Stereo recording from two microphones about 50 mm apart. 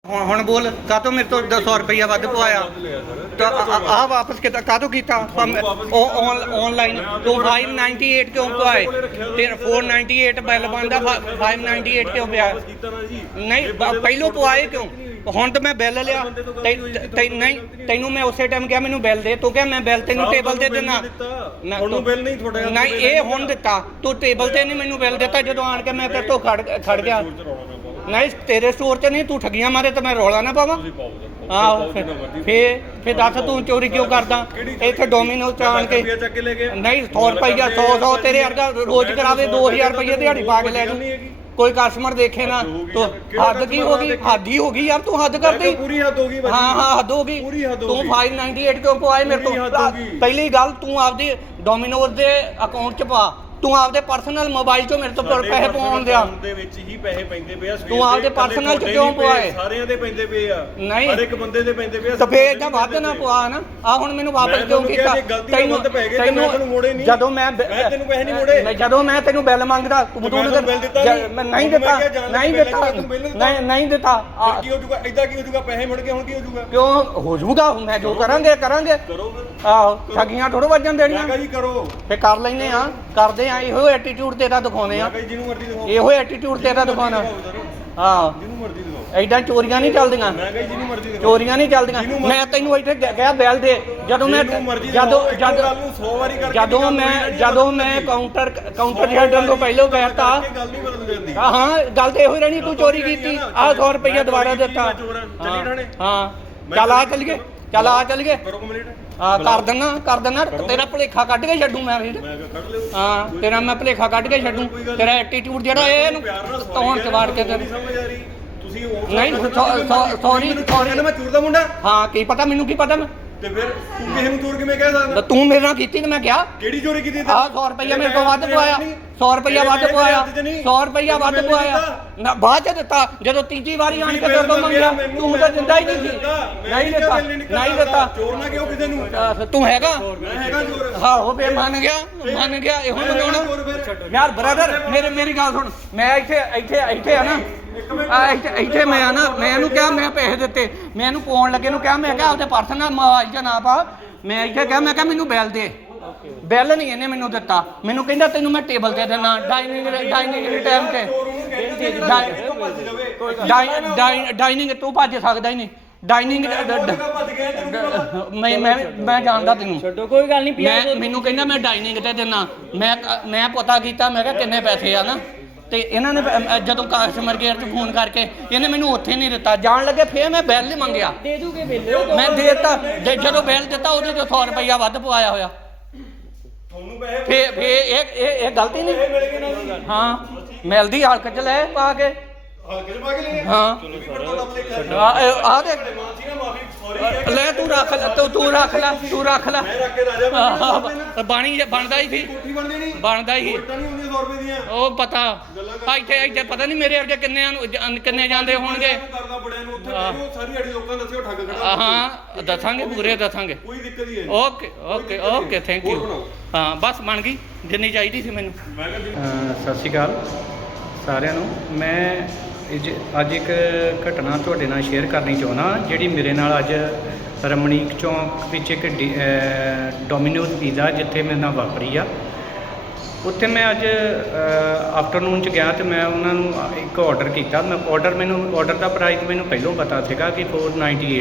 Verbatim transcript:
ਹੁਣ ਹੁਣ ਬੋਲ ਕਾਹਤੋਂ ਮੇਰੇ ਤੋਂ ਸੌ ਰੁਪਈਆ ਵੱਧ ਪਵਾਇਆ ਤਾਂ ਆਹ ਵਾਪਸ ਕਿਤਾ ਕਾਹਤੋਂ ਕੀਤਾ ਆਨਲਾਈਨ ਤੋਂ फाइव नाइंटी एट ਕਿਉਂ ਪਵਾਏ ਫਿਰ फोर नाइंटी एट ਬਿੱਲ ਬਣਦਾ फाइव नाइंटी एट ਕਿਉਂ ਪਿਆ ਨਹੀਂ ਪਹਿਲੋਂ ਪਵਾਏ ਕਿਉਂ ਹੁਣ ਤਾਂ ਮੈਂ ਬਿੱਲ ਲਿਆ ਨਹੀਂ ਤੈਨੂੰ ਮੈਂ ਉਸੇ ਟਾਈਮ ਕਿਹਾ ਮੈਨੂੰ ਬਿੱਲ ਦੇ ਤੂੰ ਕਿਹਾ ਮੈਂ ਬਿੱਲ ਤੈਨੂੰ ਟੇਬਲ ਤੇ ਦੇਣਾ ਤੁਹਾਨੂੰ ਬਿੱਲ ਨਹੀਂ ਤੁਹਾਡਾ ਨਹੀਂ ਇਹ ਹੁਣ ਦਿੱਤਾ ਤੂੰ ਟੇਬਲ ਤੇ ਨਹੀਂ ਮੈਨੂੰ ਬਿੱਲ ਦਿੱਤਾ ਜਦੋਂ ਆਣ ਕੇ ਮੈਂ ਤੇਰੇ ਤੋਂ ਖੜ ਖੜ ਗਿਆ नहीं तेरे स्टोर च नहीं तू ठगियां मारे तो मैं रौला ना पावां आहो फिर फिर दस तू चोरी क्यों करदा इत्थे डोमिनोज च आण के नहीं सौ रुपया सौ सौ तेरे वर्गा रोज करावे दो हज़ार रुपये दिहाड़ी पा के लै जाऊं कोई कस्टमर देखे ना तो हद की होगी हद ही होगी यार तू हद कर दी पूरी हद होगी हाँ हाँ हद होगी तू फाइव नाइंटी एट क्यों पवाए मेरे तो पहली गल तू आपदी डोमिनोज दे अकाउंट च पा तू आपदे पर्सनल मोबाइल चों मेरे तो पैसे पवाउण दिया दे विच ही पैसे पैंदे पे तू आपदे पर्सनल च क्यों पवाए सारेयां दे पैंदे पे आ नहीं हर एक बंदे दे पैंदे पे तो फिर इतना वध ना पवा ना आ हुण मैनूं वापस क्यों कीता तैनूं तैनूं मोड़े नहीं जदों मैं मैं तैनूं पैसे नहीं मोड़े जदों मैं तैनूं बिल मंगदा तू मैं नहीं दिता नहीं दिता नहीं नहीं दिता की हो जूगा इदां की हो जूगा पैसे मुड़ के हुण की हो जूगा क्यों हो जूगा मैं जो करांगे करांगे करो आहो ठगियां थोड़ा वजन देणियां मैं जी करो फिर कर लैने आ करदे ਇਹੋ ਐਟੀਟਿਊਡ ਤੇਰਾ ਦਿਖਾਉਣੇ ਆ ਇਹੋ ਐਟੀਟਿਊਡ ਤੇਰਾ ਦਿਖਾਉਣਾ ਹਾਂ ਜਿਹਨੂੰ ਮਰਜ਼ੀ ਦਿਖਾਓ ਐਦਾਂ ਚੋਰੀਆਂ ਨਹੀਂ ਚੱਲਦੀਆਂ ਮੈਂ ਕਹੀ ਜਿਹਨੂੰ ਮਰਜ਼ੀ ਦਿਖਾਓ ਚੋਰੀਆਂ ਨਹੀਂ ਚੱਲਦੀਆਂ ਮੈਂ ਤੈਨੂੰ ਇੱਥੇ ਕਿਹਾ ਬਿੱਲ ਦੇ ਜਦੋਂ ਮੈਂ ਜਦੋਂ ਜਦੋਂ ਸੌ ਵਾਰੀ ਕਰਕੇ ਜਦੋਂ ਮੈਂ ਜਦੋਂ ਮੈਂ ਕਾਊਂਟਰ ਕਾਊਂਟਰ ਛੱਡਣ ਤੋਂ ਪਹਿਲਾਂ ਕਹਿਤਾ ਗੱਲ ਨਹੀਂ ਬਦਲ ਜਾਂਦੀ ਹਾਂ ਗੱਲ ਤੇ ਇਹੋ ਹੀ ਰਹਿਣੀ ਤੂੰ ਚੋਰੀ ਕੀਤੀ ਆਹ ਸੌ ਰੁਪਇਆ ਦੁਬਾਰਾ ਦਿੱਤਾ ਹਾਂ ਚੱਲ ਆ ਚੱਲ ਗਏ ਚੱਲ ਆ ਚੱਲ ਗਏ ਹਾਂ ਕਰ ਦੇਣਾ ਕਰ ਦੇਣਾ ਤੇਰਾ ਭੁਲੇਖਾ ਕੱਢ ਕੇ ਛੱਡੂ ਮੈਂ ਵੀਰ ਹਾਂ ਤੇਰਾ ਮੈਂ ਭੁਲੇਖਾ ਕੱਢ ਕੇ ਛੱਡੂ ਤੇਰਾ ਐਟੀਟਿਊਡ ਜਿਹੜਾ ਇਹਨੂੰ ਤੌਣ ਚ ਵਾੜ ਕੇ ਨਹੀਂ ਸੌਰੀ ਸੌਰੀ ਮੈਂ ਚੋਰ ਦਾ ਮੁੰਡਾ ਹਾਂ ਕੀ ਪਤਾ ਮੈਨੂੰ ਕੀ ਪਤਾ ਮੈਂ ਤੇ ਫਿਰ ਤੂੰ ਕਿਸੇ ਨੂੰ ਚੋਰ ਕਿਵੇਂ ਕਹਿ ਸਕਦਾ ਤੂੰ ਮੇਰੇ ਨਾਲ ਕੀਤੀ ਤੇ ਮੈਂ ਕਿਹਾ ਕਿਹੜੀ ਚੋਰੀ ਕੀਤੀ ਆਹ ਸੌ ਰੁਪਇਆ ਮੇਰੇ ਤੋਂ ਵੱਧ ਪਵਾਇਆ ਸੌ ਰੁਪਇਆ ਵੱਧ ਪਵਾਇਆ ਸੌ ਰੁਪਇਆ ਵੱਧ ਪਵਾਇਆ ਨਾ ਬਾਅਦ ਚ ਦਿੱਤਾ ਜਦੋਂ ਤੀਜੀ ਵਾਰੀ ਆਣ ਕੇ ਤੇਰੇ ਤੋਂ ਮੰਗਿਆ ਤੂੰ ਤਾਂ ਦਿੰਦਾ ਹੀ ਨਹੀਂ ਸੀ ਨਹੀਂ ਦਿੱਤਾ ਨਹੀਂ ਦਿੱਤਾ ਚੋਰ ਨਾ ਕਿਉਂ ਕਿਸੇ ਨੂੰ ਤੂੰ ਹੈਗਾ ਹੈਗਾ ਚੋਰ ਹਾਂ ਉਹ ਫੇਰ ਮੰਨ ਗਿਆ ਮੰਨ ਗਿਆ ਇਹੋ ਮੰਗਾਉਣਾ ਯਾਰ ਬ੍ਰਦਰ ਮੇਰੇ ਮੇਰੀ ਗੱਲ ਸੁਣ ਮੈਂ ਇੱਥੇ ਇੱਥੇ ਇੱਥੇ ਆ ਨਾ ਇੱਥੇ ਮੈਂ ਆ ਨਾ ਮੈਂ ਇਹਨੂੰ ਕਿਹਾ ਮੈਂ ਪੈਸੇ ਦਿੱਤੇ ਮੈਂ ਇਹਨੂੰ ਪਾਉਣ ਲੱਗੇ ਨੂੰ ਕਿਹਾ ਮੈਂ ਕਿਹਾ ਆਪਦੇ ਪਰਸਨਲ ਮੋਬਾਈਲ 'ਚ ਨਾ ਪਾ ਮੈਂ ਇੱਥੇ ਕਿਹਾ ਮੈਂ ਕਿਹਾ ਮੈਨੂੰ ਬਿੱਲ ਦੇ ਬਿੱਲ ਨਹੀਂ ਇਹਨੇ ਮੈਨੂੰ ਦਿੱਤਾ ਮੈਨੂੰ ਕਹਿੰਦਾ ਤੈਨੂੰ ਮੈਂ ਟੇਬਲ ਤੇ ਦੇਣਾ ਡਾਈਨਿੰਗ ਡਾਈਨਿੰਗ ਦੇ ਟਾਈਮ ਤੇ ਡਾਈਨਿੰਗ ਤੂੰ ਭੱਜ ਸਕਦਾ ਹੀ ਨਹੀਂ ਡਾਈਨਿੰਗ ਮੈਂ ਮੈਂ ਮੈਂ ਜਾਣਦਾ ਤੈਨੂੰ ਛੱਡੋ ਕੋਈ ਗੱਲ ਨਹੀਂ ਮੈਂ ਮੈਨੂੰ ਕਹਿੰਦਾ ਮੈਂ ਡਾਈਨਿੰਗ ਤੇ ਦੇਣਾ ਮੈਂ ਮੈਂ ਪਤਾ ਕੀਤਾ ਮੈਂ ਕਿਹਾ ਕਿੰਨੇ ਪੈਸੇ ਆ ਨਾ ਤੇ ਇਹਨਾਂ ਨੇ ਜਦੋਂ ਕਸਟਮਰ ਕੇਅਰ 'ਚ ਫੋਨ ਕਰਕੇ ਇਹਨੇ ਮੈਨੂੰ ਉੱਥੇ ਨਹੀਂ ਦਿੱਤਾ ਜਾਣ ਲੱਗੇ ਫਿਰ ਮੈਂ ਬਿੱਲ ਮੰਗਿਆ ਦੇ ਦੂਗੇ ਬਿੱਲ ਮੈਂ ਦੇ ਦਿੱਤਾ ਜਦੋਂ ਬਿੱਲ ਦਿੱਤਾ ਉਹਦੇ ਤੋਂ ਸੌ ਰੁਪਇਆ ਵੱਧ ਪਵਾਇਆ ਹੋਇਆ ਫੇਰ ਫੇਰ ਇਹ ਇਹ ਇਹ ਗਲਤੀ ਨਹੀਂ ਹਾਂ ਮਿਲਦੀ ਹਲਕ 'ਚ ਲੈ ਪਾ ਕੇ ਹਲਕੇ 'ਚ ਪਾ ਕੇ ਲੈ ਹਾਂ ਆ ਦੇ ਲੈ ਤੂੰ ਰੱਖ ਲੈ ਤੂੰ ਰੱਖ ਲੈ ਤੂੰ ਰੱਖ ਲੈ ਬਾਣੀ ਬਣਦਾ ਹੀ ਸੀ ਬਣਦਾ ਹੀ ਉਹ ਪਤਾ ਇੱਥੇ ਇੱਥੇ ਪਤਾ ਨਹੀਂ ਮੇਰੇ ਅੱਗੇ ਕਿੰਨੇ ਕਿੰਨੇ ਜਾਂਦੇ ਹੋਣਗੇ ਹਾਂ ਦੱਸਾਂਗੇ ਪੂਰੇ ਦੱਸਾਂਗੇ okay okay okay thank you ਹਾਂ ਬਸ ਬਣ ਗਈ ਜਿੰਨੀ ਚਾਹੀਦੀ ਸੀ ਮੈਨੂੰ ਸਤਿ ਸ਼੍ਰੀ ਅਕਾਲ ਸਾਰਿਆਂ ਨੂੰ ਮੈਂ ਅੱਜ ਇੱਕ ਘਟਨਾ ਤੁਹਾਡੇ ਨਾਲ ਸ਼ੇਅਰ ਕਰਨੀ ਚਾਹੁੰਦਾ ਜਿਹੜੀ ਮੇਰੇ ਨਾਲ ਅੱਜ ਰਮਣੀਕ ਚੌਂਕ ਵਿੱਚ ਇੱਕ ਡੋਮੀਨੋਜ਼ ਪੀਜ਼ਾ ਜਿੱਥੇ ਮੇਰੇ ਨਾਲ ਵਾਪਰੀ ਆ ਉੱਥੇ ਮੈਂ ਅੱਜ ਆਫਟਰਨੂਨ 'ਚ ਗਿਆ ਅਤੇ ਮੈਂ ਉਹਨਾਂ ਨੂੰ ਇੱਕ ਔਡਰ ਕੀਤਾ ਮੈਂ ਔਡਰ ਮੈਨੂੰ ਔਡਰ ਦਾ ਪ੍ਰਾਈਸ ਮੈਨੂੰ ਪਹਿਲਾਂ ਪਤਾ ਸੀਗਾ ਕਿ ਫੋਰ ਨਾਈਨਟੀ ਏਟ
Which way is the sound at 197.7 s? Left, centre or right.
Right.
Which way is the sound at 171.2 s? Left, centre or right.
Right.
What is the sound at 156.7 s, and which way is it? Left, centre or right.
A man's voice, right.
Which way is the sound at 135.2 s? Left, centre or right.
Left.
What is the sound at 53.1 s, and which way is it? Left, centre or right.
A man's voice, left.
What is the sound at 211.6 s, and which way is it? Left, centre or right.
Speech, right.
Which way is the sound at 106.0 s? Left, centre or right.
Left.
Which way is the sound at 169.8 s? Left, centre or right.
Centre.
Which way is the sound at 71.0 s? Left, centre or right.
Left.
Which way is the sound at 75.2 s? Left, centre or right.
Centre.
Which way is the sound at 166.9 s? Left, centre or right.
Left.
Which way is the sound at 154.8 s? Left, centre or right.
Right.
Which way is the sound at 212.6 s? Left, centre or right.
Centre.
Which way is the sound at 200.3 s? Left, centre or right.
Right.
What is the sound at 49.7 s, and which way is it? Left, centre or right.
A man's voice, left.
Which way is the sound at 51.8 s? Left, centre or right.
Right.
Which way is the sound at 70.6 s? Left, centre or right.
Centre.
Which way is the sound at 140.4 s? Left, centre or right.
Left.